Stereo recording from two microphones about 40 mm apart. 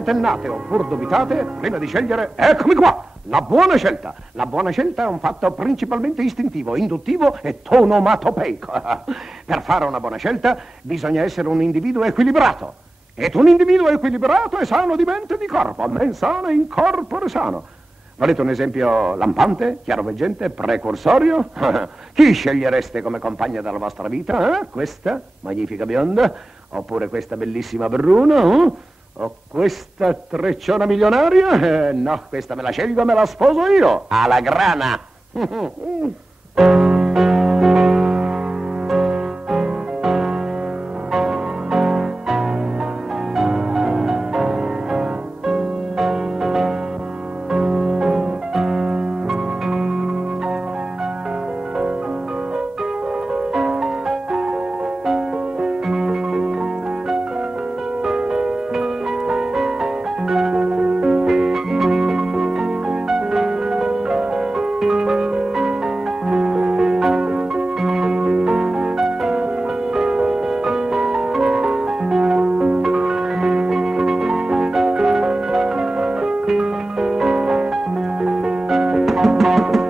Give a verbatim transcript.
Tennate oppure dubitate, prima di scegliere, eccomi qua, la buona scelta. La buona scelta è un fatto principalmente istintivo, induttivo e tonomatopeico. Per fare una buona scelta bisogna essere un individuo equilibrato. Ed un individuo equilibrato è sano di mente e di corpo, men sano in corpore sano. Volete un esempio lampante, chiaroveggente, precursorio? Chi scegliereste come compagna della vostra vita? Eh? Questa magnifica bionda? Oppure questa bellissima bruna? Eh? O questa trecciona milionaria? Eh, no, questa me la scelgo e me la sposo io, alla grana.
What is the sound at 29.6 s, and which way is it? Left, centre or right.
A man's voice, centre.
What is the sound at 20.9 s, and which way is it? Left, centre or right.
A man's voice, centre.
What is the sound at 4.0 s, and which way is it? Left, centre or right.
A man's voice, centre.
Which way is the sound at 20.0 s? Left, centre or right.
Centre.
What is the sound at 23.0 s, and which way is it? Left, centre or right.
Speech, centre.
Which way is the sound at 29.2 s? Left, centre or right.
Centre.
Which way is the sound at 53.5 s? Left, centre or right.
Centre.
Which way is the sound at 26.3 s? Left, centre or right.
Right.